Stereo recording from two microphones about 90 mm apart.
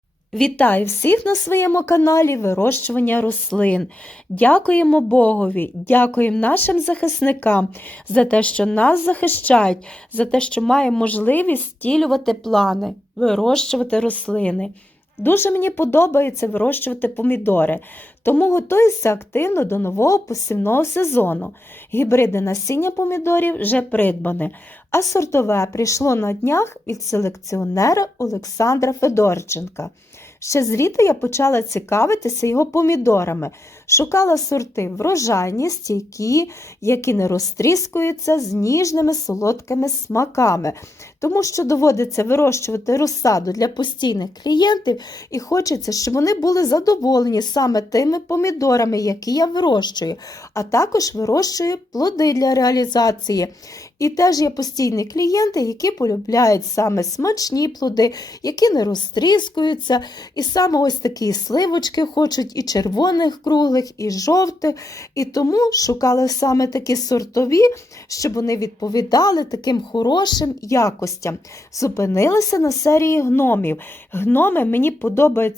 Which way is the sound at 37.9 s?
30° left (ahead or behind).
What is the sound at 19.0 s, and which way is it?
A woman's voice, 30° left (ahead or behind).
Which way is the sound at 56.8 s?
35° left (ahead or behind).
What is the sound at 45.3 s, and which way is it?
Speech, 40° left (ahead or behind).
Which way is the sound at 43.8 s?
55° left (ahead or behind).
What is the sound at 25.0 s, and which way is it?
A woman's voice, 35° left (ahead or behind).